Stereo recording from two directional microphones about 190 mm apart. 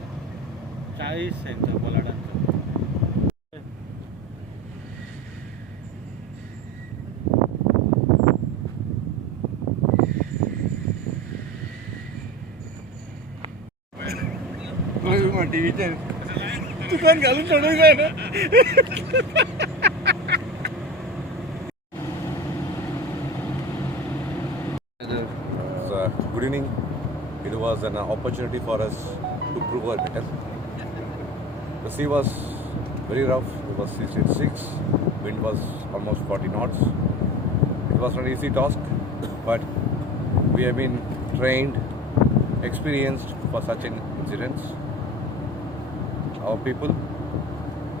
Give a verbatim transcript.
चाळीस यांचं कोलाडांचं. टीव्हीचे दुकान घालून सोडून जाय ना. Good evening. It was an opportunity for us to prove our mettle. The sea was very rough. It was six eighty-six. Wind was almost forty knots. It was not an easy task, but we have been trained, experienced for such an incidents. Our people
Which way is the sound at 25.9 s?
10° right (ahead or behind).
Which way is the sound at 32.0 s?
10° right (ahead or behind).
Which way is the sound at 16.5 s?
55° right (ahead or behind).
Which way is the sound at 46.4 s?
10° right (ahead or behind).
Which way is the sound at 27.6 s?
10° right (ahead or behind).